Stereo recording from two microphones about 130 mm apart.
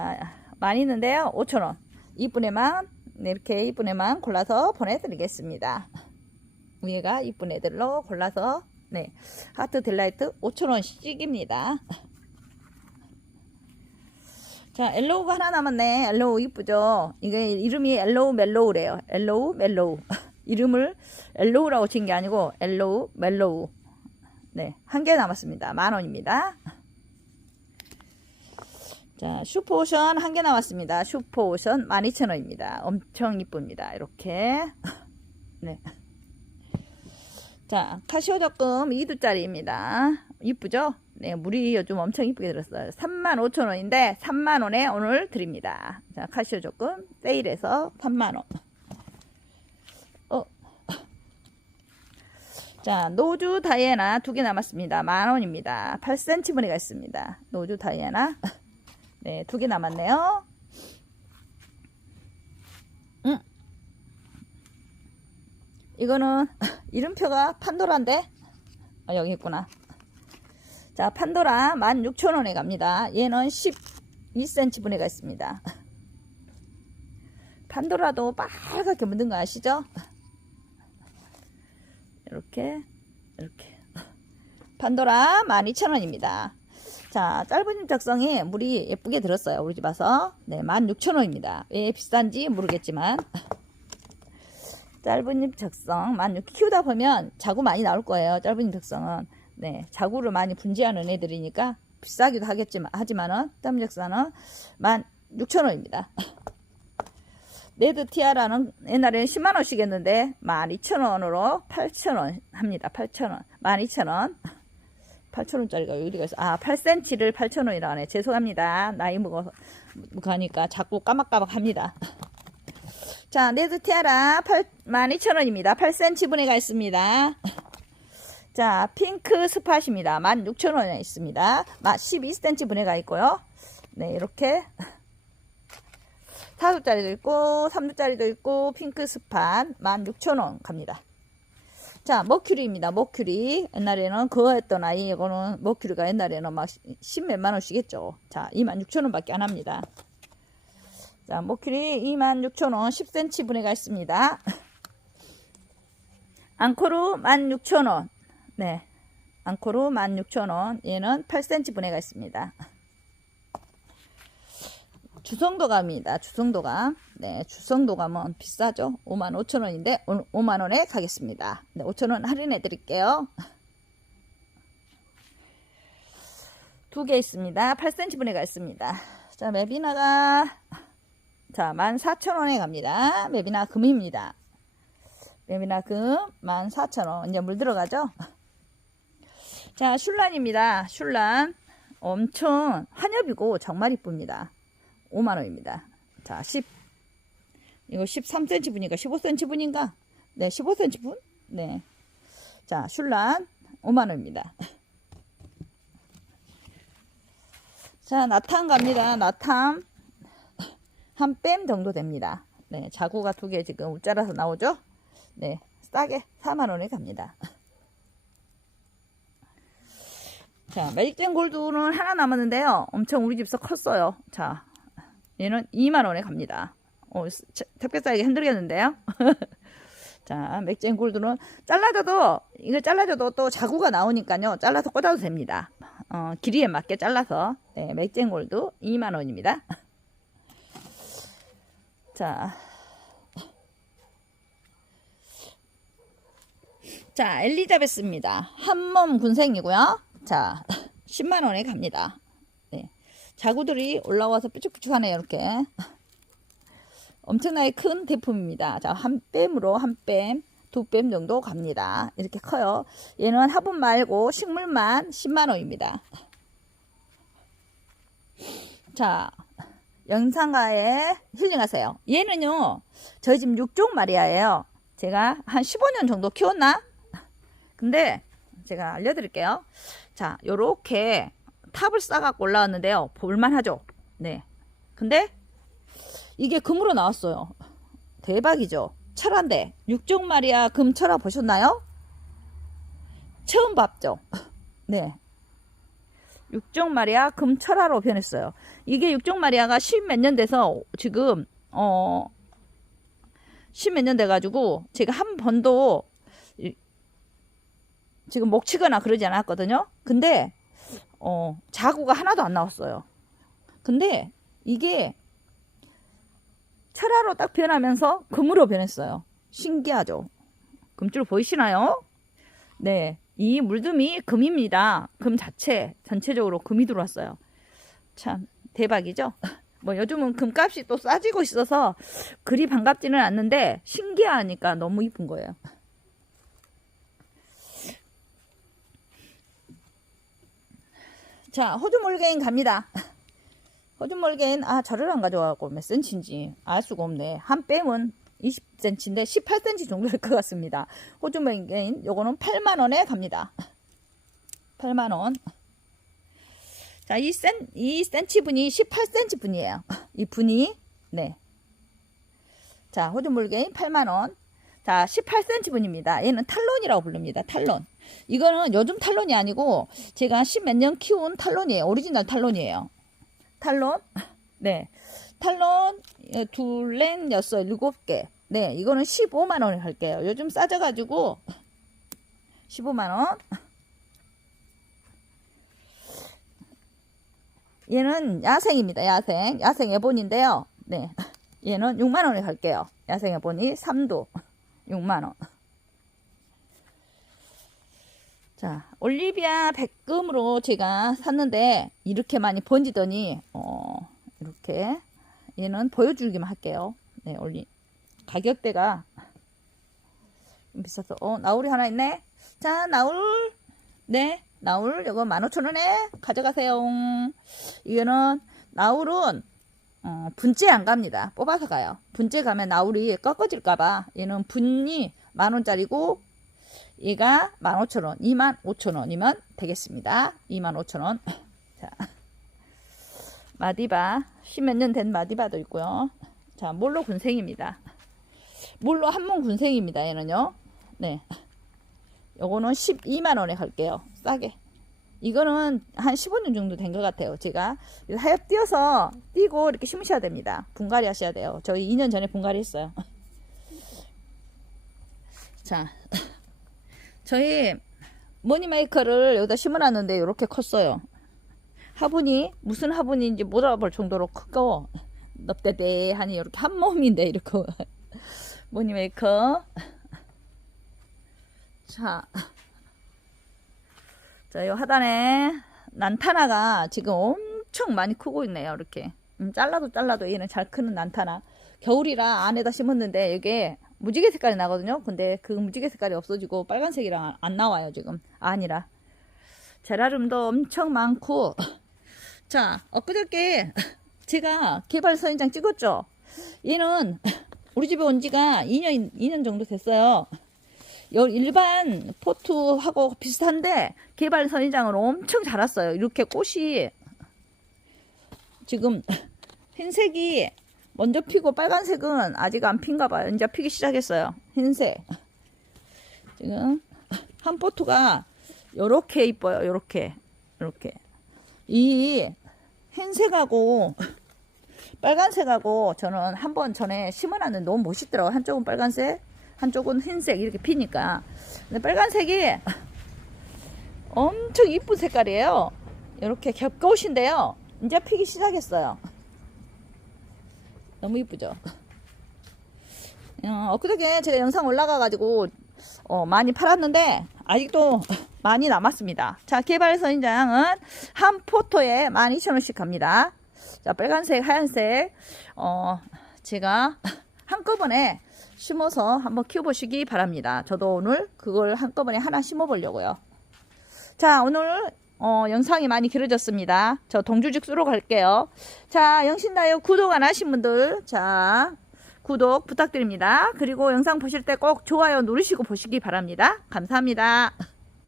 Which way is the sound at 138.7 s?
20° right (ahead or behind).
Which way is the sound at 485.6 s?
15° right (ahead or behind).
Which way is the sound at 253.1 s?
55° right (ahead or behind).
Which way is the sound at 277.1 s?
10° right (ahead or behind).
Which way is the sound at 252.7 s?
40° right (ahead or behind).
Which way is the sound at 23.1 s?
15° right (ahead or behind).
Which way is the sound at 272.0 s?
45° right (ahead or behind).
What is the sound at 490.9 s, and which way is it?
Speech, 30° right (ahead or behind).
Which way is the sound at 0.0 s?
15° right (ahead or behind).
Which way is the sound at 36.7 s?
35° right (ahead or behind).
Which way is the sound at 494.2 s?
65° right (ahead or behind).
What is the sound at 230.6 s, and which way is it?
Speech, 25° right (ahead or behind).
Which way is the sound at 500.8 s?
40° right (ahead or behind).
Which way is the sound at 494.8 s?
30° right (ahead or behind).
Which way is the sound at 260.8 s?
30° right (ahead or behind).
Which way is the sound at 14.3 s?
30° right (ahead or behind).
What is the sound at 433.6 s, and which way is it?
Speech, 10° right (ahead or behind).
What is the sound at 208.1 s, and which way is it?
A woman's voice, 45° right (ahead or behind).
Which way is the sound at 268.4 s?
45° right (ahead or behind).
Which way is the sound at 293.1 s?
45° right (ahead or behind).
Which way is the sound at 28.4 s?
35° right (ahead or behind).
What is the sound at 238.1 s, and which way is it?
Speech, 15° right (ahead or behind).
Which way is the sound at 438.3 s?
40° right (ahead or behind).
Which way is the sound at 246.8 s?
75° right (ahead or behind).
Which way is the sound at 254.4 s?
40° right (ahead or behind).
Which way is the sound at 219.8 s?
30° right (ahead or behind).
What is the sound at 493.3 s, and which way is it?
Speech, 90° right.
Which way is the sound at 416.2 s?
35° right (ahead or behind).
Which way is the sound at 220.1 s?
55° right (ahead or behind).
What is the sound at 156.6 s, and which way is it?
A woman's voice, 15° right (ahead or behind).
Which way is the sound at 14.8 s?
50° right (ahead or behind).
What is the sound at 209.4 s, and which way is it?
A woman's voice, 20° right (ahead or behind).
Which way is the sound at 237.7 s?
30° right (ahead or behind).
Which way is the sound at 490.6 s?
15° right (ahead or behind).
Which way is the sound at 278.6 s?
20° right (ahead or behind).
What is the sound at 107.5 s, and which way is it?
Speech, 30° right (ahead or behind).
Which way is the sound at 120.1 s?
35° right (ahead or behind).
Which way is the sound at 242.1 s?
15° right (ahead or behind).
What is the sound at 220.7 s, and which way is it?
Speech, 50° right (ahead or behind).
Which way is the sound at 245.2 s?
40° right (ahead or behind).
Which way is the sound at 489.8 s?
15° left (ahead or behind).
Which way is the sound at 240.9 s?
30° right (ahead or behind).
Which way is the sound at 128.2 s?
20° right (ahead or behind).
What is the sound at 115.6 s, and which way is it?
A woman's voice, 40° right (ahead or behind).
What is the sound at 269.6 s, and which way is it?
Speech, 25° right (ahead or behind).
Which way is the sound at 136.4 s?
10° right (ahead or behind).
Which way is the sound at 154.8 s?
30° right (ahead or behind).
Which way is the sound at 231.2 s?
25° right (ahead or behind).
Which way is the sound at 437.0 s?
10° right (ahead or behind).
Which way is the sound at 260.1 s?
45° right (ahead or behind).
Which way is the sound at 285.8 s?
35° right (ahead or behind).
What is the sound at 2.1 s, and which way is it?
A woman's voice, 30° right (ahead or behind).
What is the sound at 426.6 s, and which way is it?
Speech, 40° right (ahead or behind).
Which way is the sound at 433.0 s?
25° right (ahead or behind).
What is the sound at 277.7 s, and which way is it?
Speech, 10° right (ahead or behind).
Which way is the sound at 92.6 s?
35° right (ahead or behind).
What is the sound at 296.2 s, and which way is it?
Speech, 15° right (ahead or behind).